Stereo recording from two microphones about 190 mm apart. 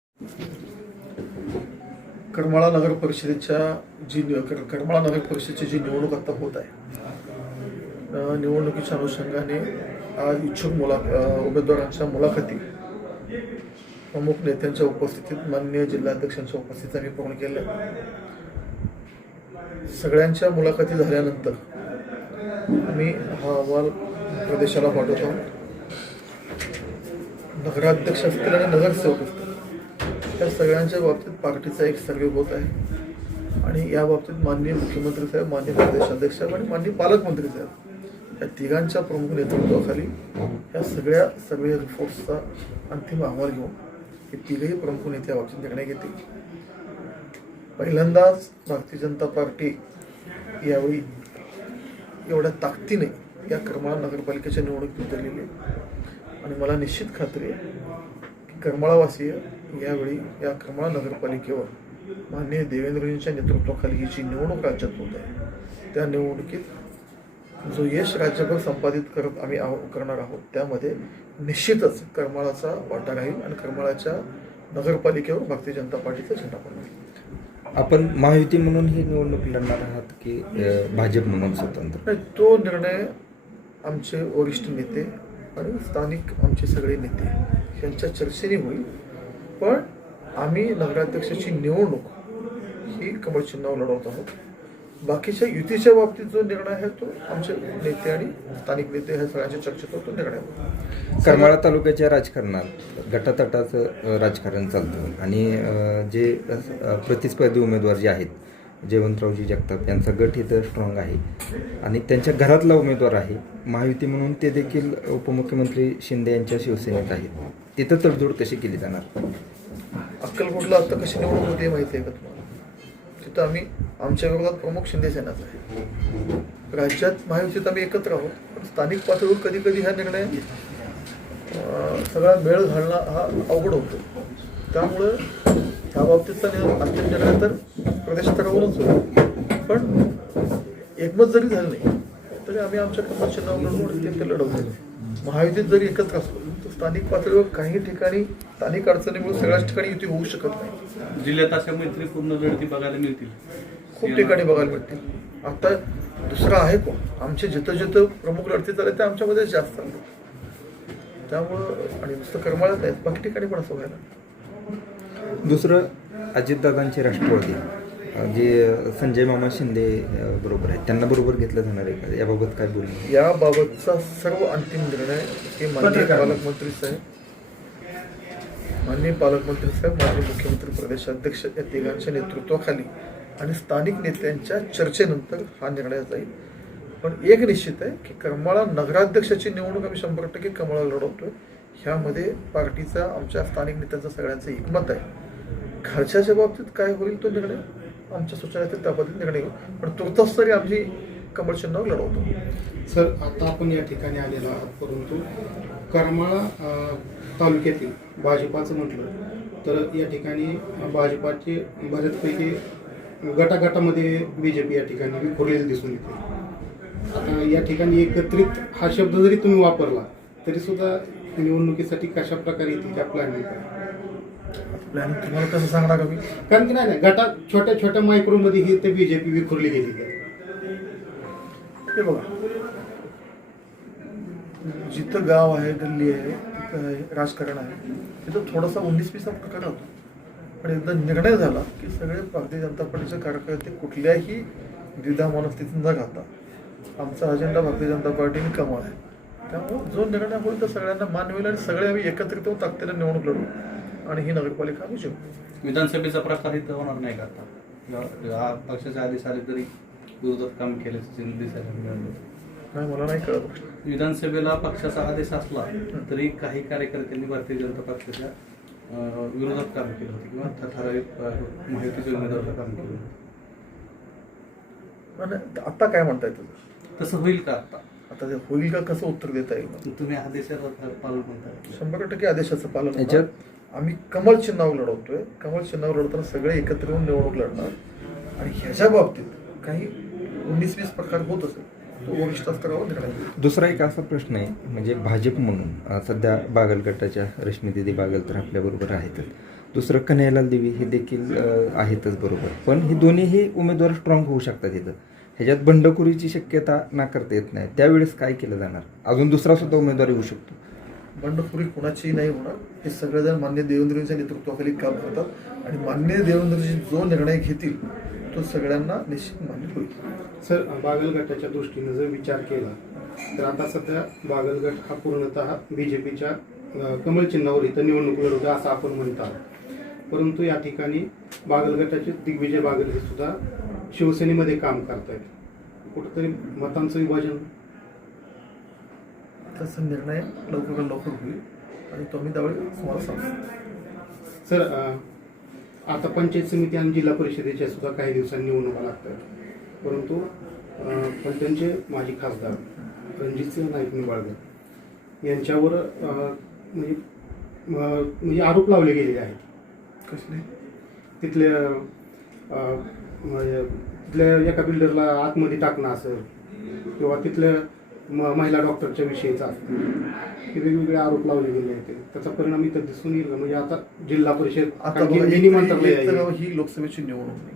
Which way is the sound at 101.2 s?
60° left (ahead or behind).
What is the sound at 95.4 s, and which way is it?
Speech, 5° left (ahead or behind).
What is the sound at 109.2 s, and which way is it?
Speech, 60° left (ahead or behind).